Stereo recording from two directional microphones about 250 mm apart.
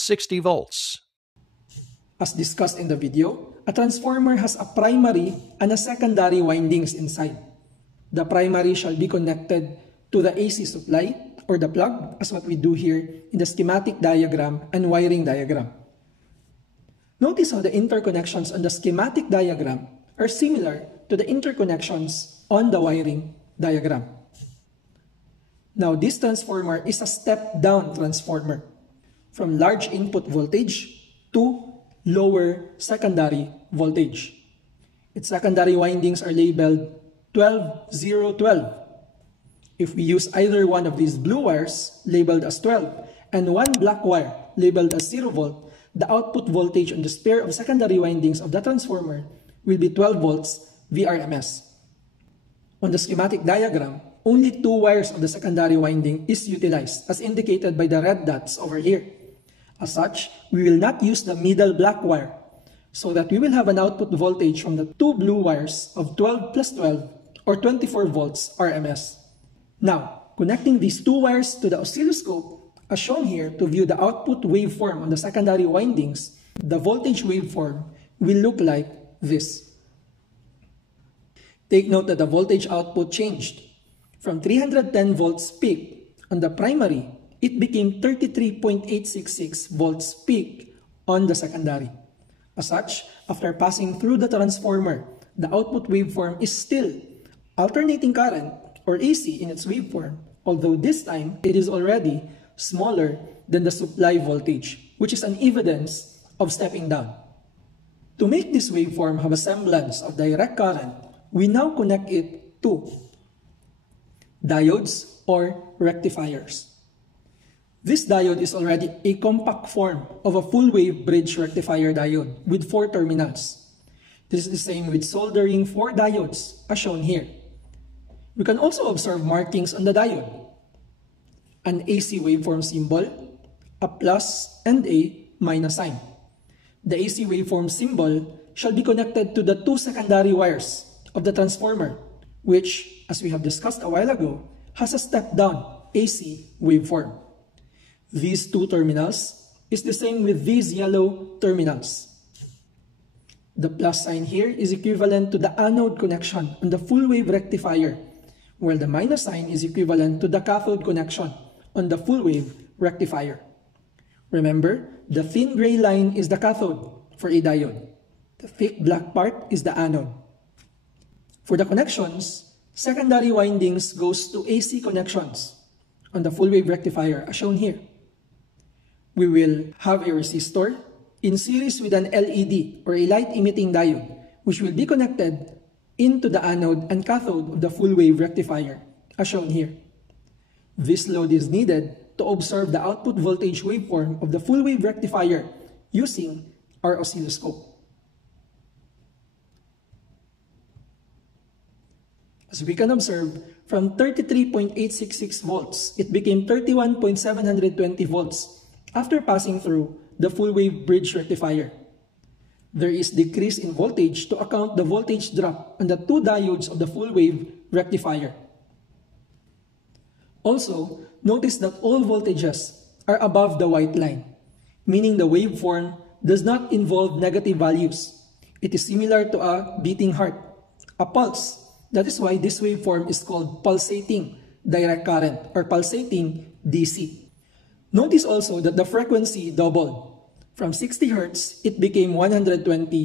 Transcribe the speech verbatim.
sixty volts. As discussed in the video, a transformer has a primary and a secondary windings inside. The primary shall be connected to the A C supply or the plug, as what we do here in the schematic diagram and wiring diagram. Notice how the interconnections on the schematic diagram are similar to the interconnections on the wiring diagram. Now, this transformer is a step-down transformer from large input voltage to lower secondary voltage. Its secondary windings are labeled twelve zero twelve. If we use either one of these blue wires labeled as twelve and one black wire labeled as zero volt, the output voltage on the pair of secondary windings of the transformer will be twelve volts V R M S. On the schematic diagram, only two wires of the secondary winding is utilized, as indicated by the red dots over here. As such, we will not use the middle black wire, so that we will have an output voltage from the two blue wires of twelve plus twelve or twenty-four volts R M S. Now, connecting these two wires to the oscilloscope, as shown here to view the output waveform on the secondary windings, the voltage waveform will look like this. Take note that the voltage output changed. From three hundred ten volts peak on the primary, it became thirty-three point eight six six volts peak on the secondary. As such, after passing through the transformer, the output waveform is still alternating current or A C in its waveform, although this time it is already smaller than the supply voltage, which is an evidence of stepping down. To make this waveform have a semblance of direct current, we now connect it to diodes or rectifiers. This diode is already a compact form of a full-wave bridge rectifier diode with four terminals. This is the same with soldering four diodes, as shown here. We can also observe markings on the diode: an A C waveform symbol, a plus and a minus sign. The A C waveform symbol shall be connected to the two secondary wires of the transformer, which, as we have discussed a while ago, has a step-down A C waveform. These two terminals is the same with these yellow terminals. The plus sign here is equivalent to the anode connection on the full-wave rectifier, while the minus sign is equivalent to the cathode connection on the full-wave rectifier. Remember, the thin gray line is the cathode for a diode. The thick black part is the anode. For the connections, secondary windings goes to A C connections on the full-wave rectifier, as shown here. We will have a resistor in series with an L E D or a light-emitting diode, which will be connected into the anode and cathode of the full-wave rectifier, as shown here. This load is needed to observe the output voltage waveform of the full-wave rectifier using our oscilloscope. As we can observe, from thirty-three point eight six six volts, it became thirty-one point seven two zero volts after passing through the full-wave bridge rectifier. There is decrease in voltage to account the voltage drop on the two diodes of the full-wave rectifier. Also, notice that all voltages are above the white line, meaning the waveform does not involve negative values. It is similar to a beating heart, a pulse. That is why this waveform is called pulsating direct current or pulsating D C. Notice also that the frequency doubled. From sixty hertz, it became one hundred twenty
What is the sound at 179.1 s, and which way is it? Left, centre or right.
Speech, left.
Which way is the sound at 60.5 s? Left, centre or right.
Left.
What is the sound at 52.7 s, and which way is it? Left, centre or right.
Speech, left.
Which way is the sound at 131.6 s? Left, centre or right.
Left.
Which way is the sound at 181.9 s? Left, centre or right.
Left.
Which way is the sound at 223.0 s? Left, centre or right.
Left.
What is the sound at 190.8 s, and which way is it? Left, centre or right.
Speech, left.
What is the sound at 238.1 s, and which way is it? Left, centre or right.
Speech, left.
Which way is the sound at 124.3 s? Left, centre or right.
Left.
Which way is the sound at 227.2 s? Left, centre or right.
Left.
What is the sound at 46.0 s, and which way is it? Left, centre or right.
Speech, left.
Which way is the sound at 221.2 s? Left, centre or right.
Left.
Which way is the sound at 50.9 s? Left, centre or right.
Left.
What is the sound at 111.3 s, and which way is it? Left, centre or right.
Speech, left.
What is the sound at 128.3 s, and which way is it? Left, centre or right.
Speech, left.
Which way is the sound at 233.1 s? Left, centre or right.
Left.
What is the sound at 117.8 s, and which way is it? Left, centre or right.
Speech, left.